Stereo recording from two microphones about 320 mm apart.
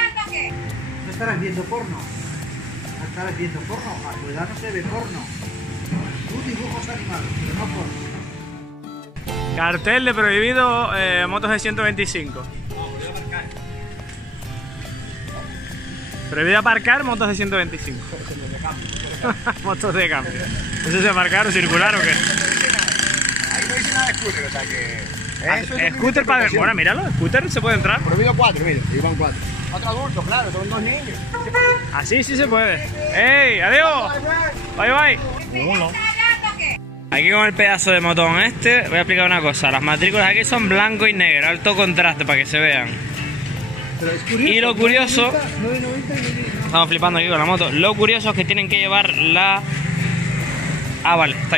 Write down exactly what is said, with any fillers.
No estarás viendo porno. No estarás viendo porno. A tu edad no se ve porno. Tú dibujos animados, pero no porno. Cartel de prohibido eh, motos de ciento veinticinco. No, prohibido aparcar. Prohibido aparcar motos de ciento veinticinco. Motos de cambio. ¿Eso es de aparcar o circular o qué? Ahí no dice nada de scooter, o sea que... Eso es scooter para... Bueno, míralo, scooter se puede entrar. Prohibido cuatro, mira, ahí van cuatro. Otro adulto, claro, son dos niños. Así sí se puede. ¡Ey, adiós! Bye, bye. Hola. Aquí con el pedazo de motón este, voy a explicar una cosa. Las matrículas aquí son blanco y negro, alto contraste para que se vean. Pero es curioso, y lo curioso... Estamos flipando aquí con la moto. Lo curioso es que tienen que llevar la... Ah, vale, está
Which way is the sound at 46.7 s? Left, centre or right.
Centre.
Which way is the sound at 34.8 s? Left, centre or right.
Centre.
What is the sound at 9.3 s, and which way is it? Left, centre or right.
Speech, centre.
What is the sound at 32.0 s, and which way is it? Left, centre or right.
Speech, centre.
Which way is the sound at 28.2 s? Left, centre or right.
Centre.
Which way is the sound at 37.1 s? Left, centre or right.
Centre.